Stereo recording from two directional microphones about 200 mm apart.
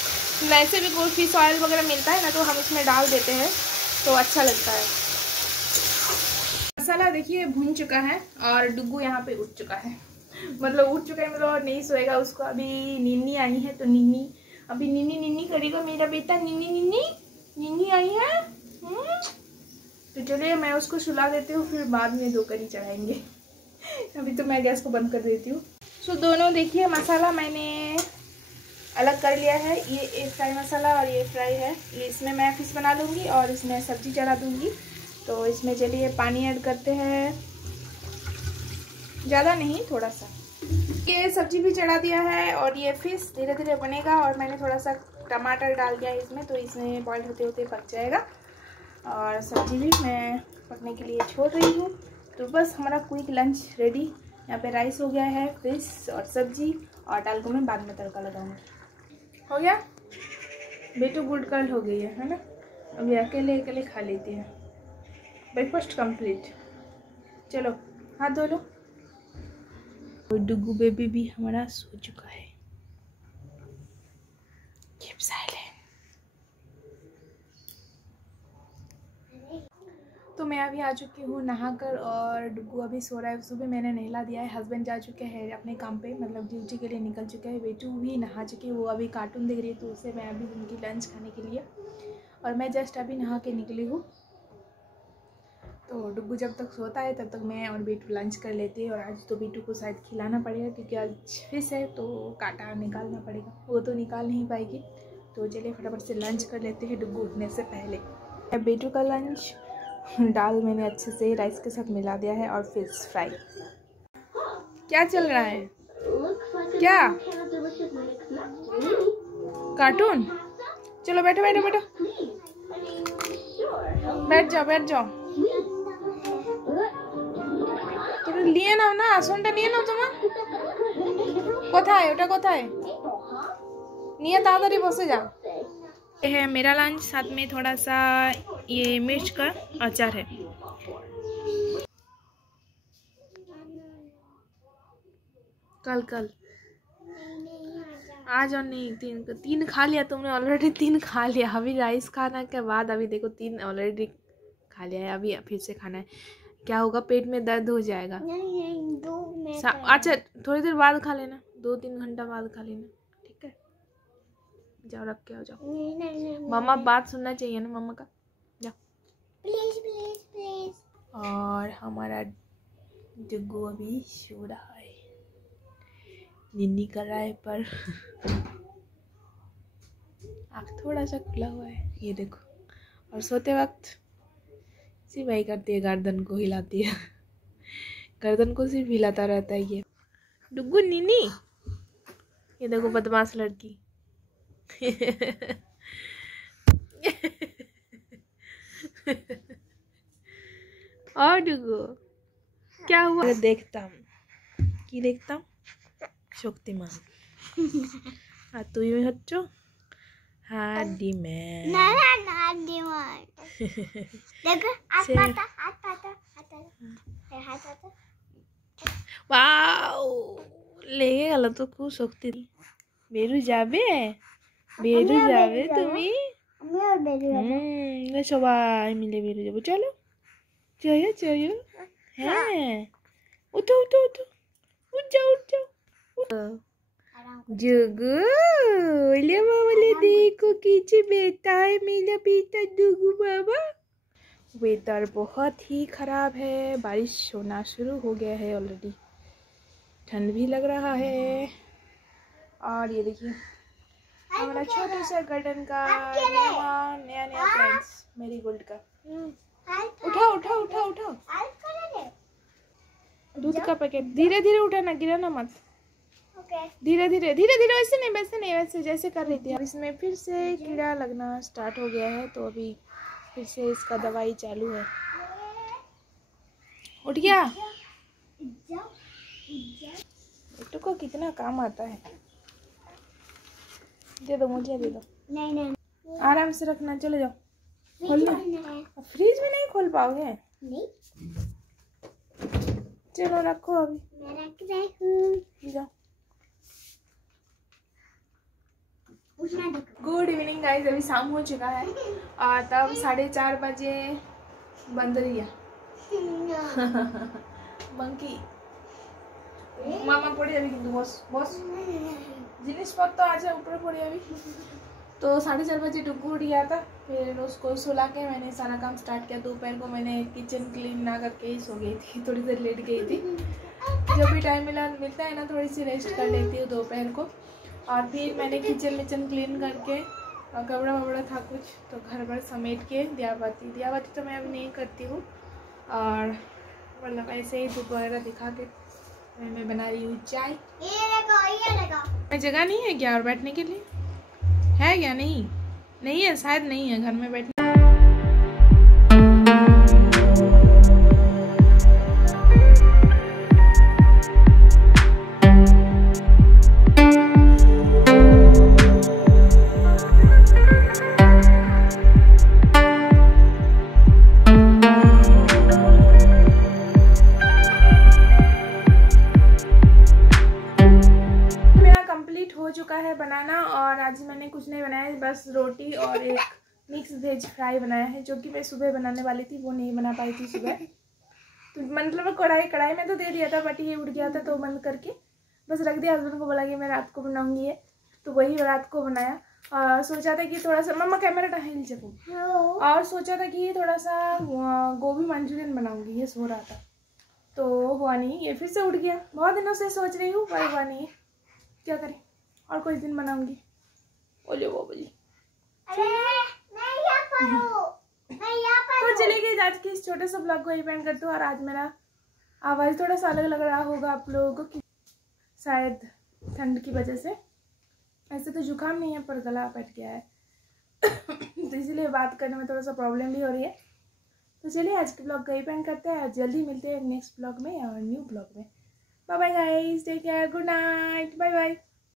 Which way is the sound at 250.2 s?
5° right (ahead or behind).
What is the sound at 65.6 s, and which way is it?
Speech, 5° right (ahead or behind).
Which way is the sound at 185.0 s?
5° right (ahead or behind).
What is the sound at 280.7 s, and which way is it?
Speech, centre (ahead or behind).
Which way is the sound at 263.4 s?
5° right (ahead or behind).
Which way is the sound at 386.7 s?
15° right (ahead or behind).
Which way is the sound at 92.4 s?
Centre (ahead or behind).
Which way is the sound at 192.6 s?
5° right (ahead or behind).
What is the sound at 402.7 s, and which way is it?
A woman's voice, 15° right (ahead or behind).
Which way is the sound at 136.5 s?
5° left (ahead or behind).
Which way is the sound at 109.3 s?
10° right (ahead or behind).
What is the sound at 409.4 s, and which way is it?
Speech, 15° right (ahead or behind).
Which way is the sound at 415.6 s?
20° right (ahead or behind).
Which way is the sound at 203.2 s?
Centre (ahead or behind).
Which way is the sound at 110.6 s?
5° right (ahead or behind).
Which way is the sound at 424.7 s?
20° right (ahead or behind).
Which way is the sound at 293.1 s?
15° left (ahead or behind).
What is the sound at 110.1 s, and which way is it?
A woman's voice, 5° left (ahead or behind).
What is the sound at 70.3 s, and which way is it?
A woman's voice, centre (ahead or behind).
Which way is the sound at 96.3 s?
Centre (ahead or behind).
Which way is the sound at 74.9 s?
Centre (ahead or behind).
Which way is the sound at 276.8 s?
Centre (ahead or behind).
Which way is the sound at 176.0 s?
Centre (ahead or behind).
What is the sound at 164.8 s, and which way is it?
A woman's voice, centre (ahead or behind).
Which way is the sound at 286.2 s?
15° right (ahead or behind).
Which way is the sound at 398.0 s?
20° right (ahead or behind).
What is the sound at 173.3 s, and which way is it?
Speech, 15° left (ahead or behind).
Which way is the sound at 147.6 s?
Centre (ahead or behind).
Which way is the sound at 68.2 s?
5° right (ahead or behind).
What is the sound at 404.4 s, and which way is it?
Speech, 15° right (ahead or behind).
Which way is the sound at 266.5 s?
Centre (ahead or behind).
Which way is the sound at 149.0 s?
Centre (ahead or behind).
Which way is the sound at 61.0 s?
10° right (ahead or behind).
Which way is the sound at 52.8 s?
5° right (ahead or behind).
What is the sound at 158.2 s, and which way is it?
A child's voice, 10° right (ahead or behind).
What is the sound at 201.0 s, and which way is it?
A woman's voice, 10° right (ahead or behind).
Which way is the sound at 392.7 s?
15° right (ahead or behind).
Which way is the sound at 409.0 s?
15° right (ahead or behind).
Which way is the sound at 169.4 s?
25° right (ahead or behind).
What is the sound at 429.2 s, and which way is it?
A woman's voice, 20° right (ahead or behind).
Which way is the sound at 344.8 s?
Centre (ahead or behind).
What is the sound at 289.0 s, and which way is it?
A woman's voice, 20° right (ahead or behind).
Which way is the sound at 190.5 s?
10° right (ahead or behind).